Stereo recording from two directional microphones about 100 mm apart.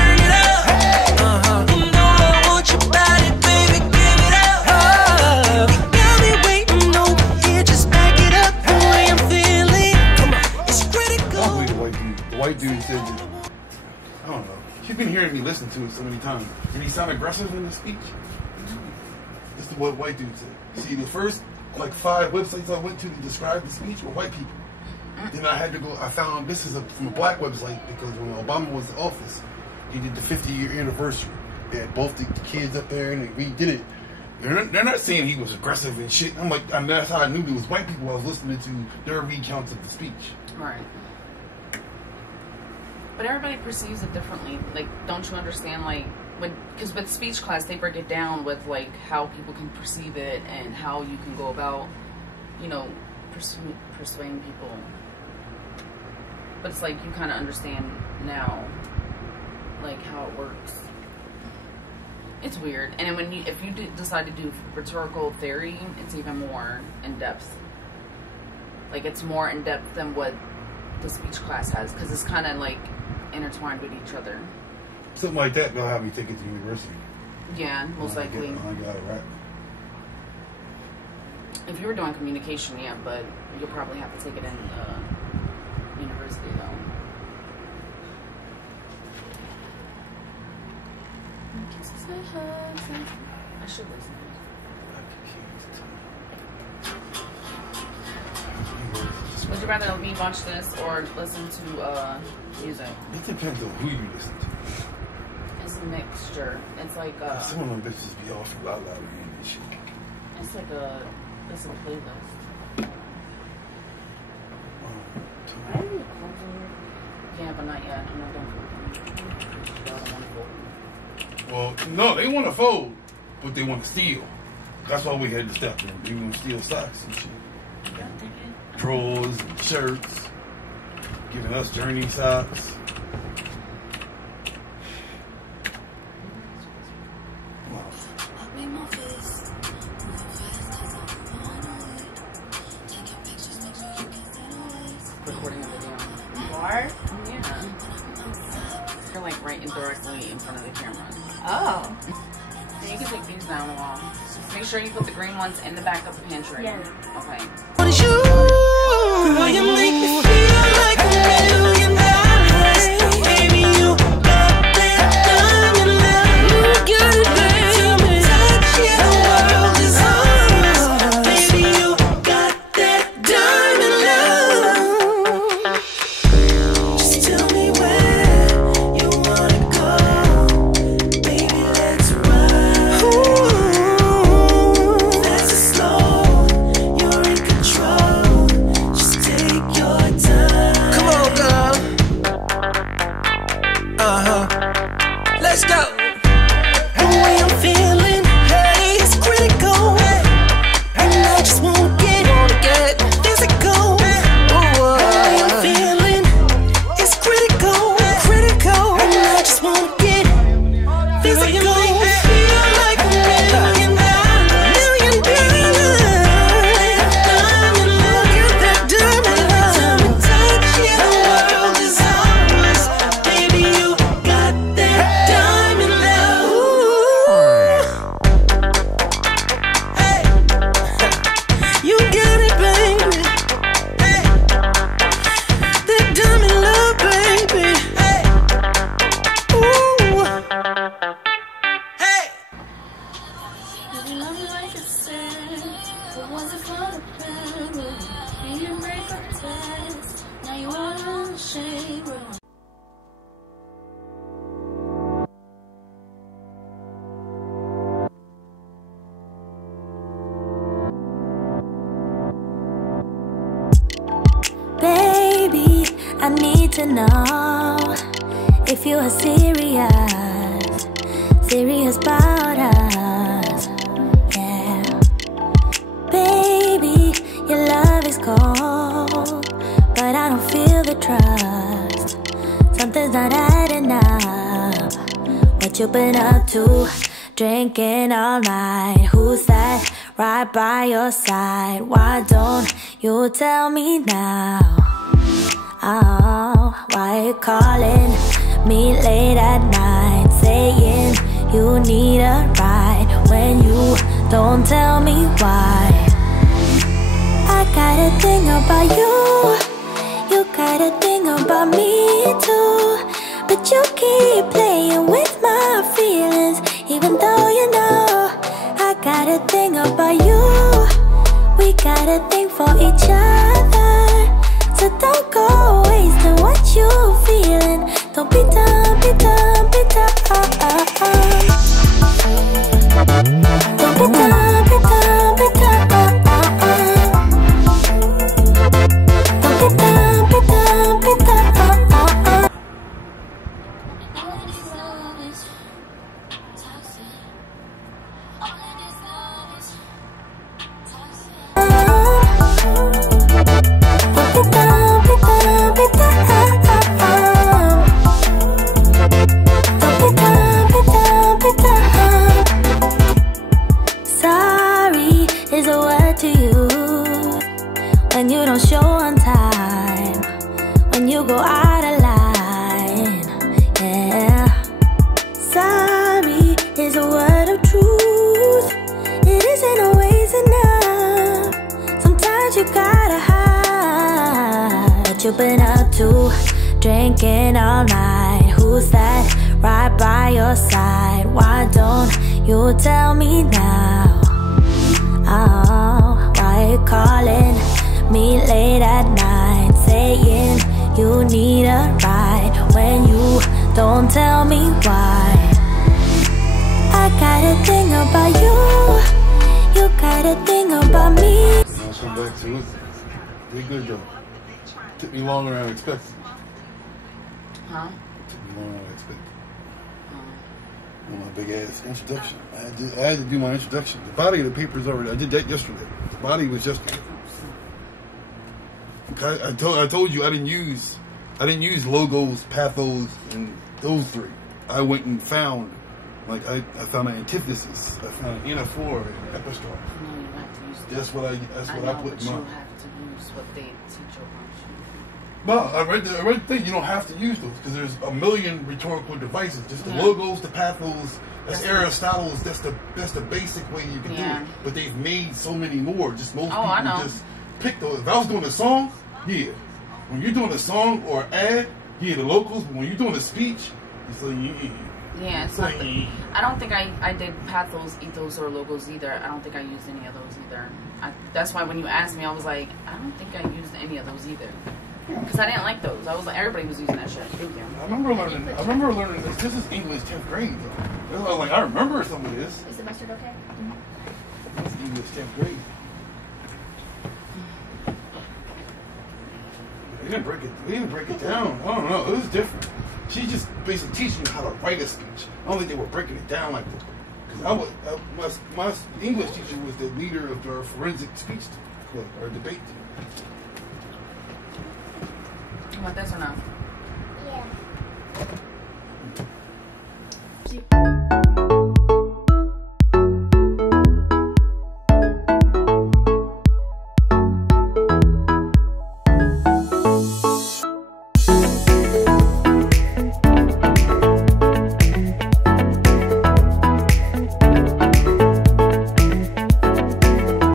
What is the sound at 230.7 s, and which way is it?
Music, centre (ahead or behind).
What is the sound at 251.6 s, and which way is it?
Music, 15° right (ahead or behind).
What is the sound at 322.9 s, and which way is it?
Music, centre (ahead or behind).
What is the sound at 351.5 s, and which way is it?
Music, centre (ahead or behind).